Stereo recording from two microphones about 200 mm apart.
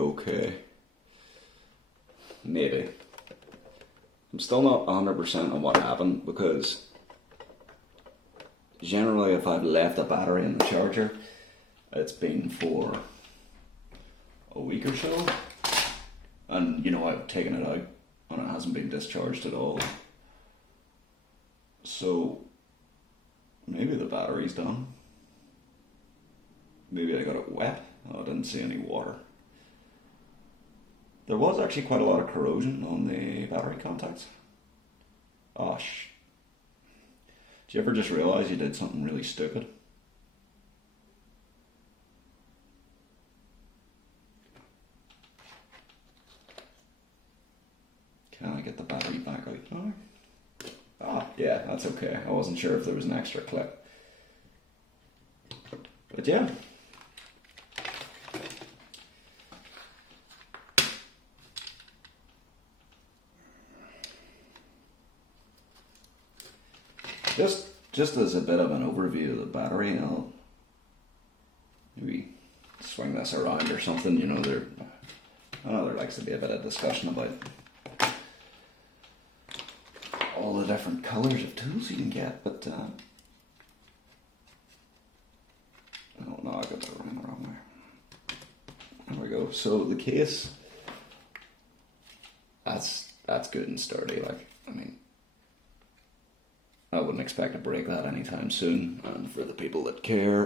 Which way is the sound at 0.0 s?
25° right (ahead or behind).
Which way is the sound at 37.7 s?
40° right (ahead or behind).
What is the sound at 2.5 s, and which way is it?
Speech, 25° right (ahead or behind).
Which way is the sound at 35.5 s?
40° right (ahead or behind).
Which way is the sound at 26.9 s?
40° right (ahead or behind).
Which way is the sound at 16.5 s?
40° right (ahead or behind).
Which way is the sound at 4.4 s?
25° right (ahead or behind).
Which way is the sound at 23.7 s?
40° right (ahead or behind).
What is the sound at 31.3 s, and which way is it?
Speech, 40° right (ahead or behind).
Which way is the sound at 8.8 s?
25° right (ahead or behind).